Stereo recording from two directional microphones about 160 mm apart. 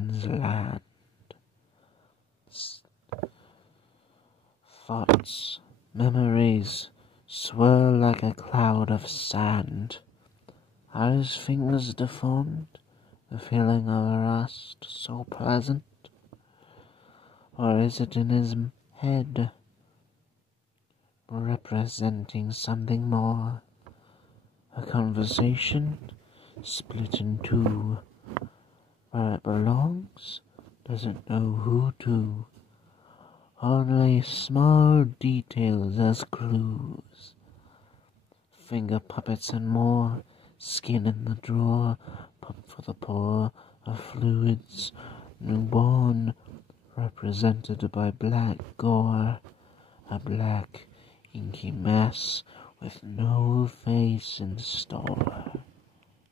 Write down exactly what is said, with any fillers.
land. Thoughts, memories swirl like a cloud of sand. Are his fingers deformed? The feeling of a rust so pleasant? Or is it in his head, representing something more? A conversation split in two. Where it belongs, doesn't know who to. Only small details as clues. Finger puppets and more. Skin in the drawer. Pup for the paw of fluids. Newborn. Represented by black gore. A black inky mess with no face in store.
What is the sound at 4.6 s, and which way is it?
Speech, 35° left (ahead or behind).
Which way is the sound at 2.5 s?
35° left (ahead or behind).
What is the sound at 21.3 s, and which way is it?
Mantra, 35° left (ahead or behind).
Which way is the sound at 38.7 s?
35° left (ahead or behind).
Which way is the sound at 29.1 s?
35° left (ahead or behind).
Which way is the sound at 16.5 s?
35° left (ahead or behind).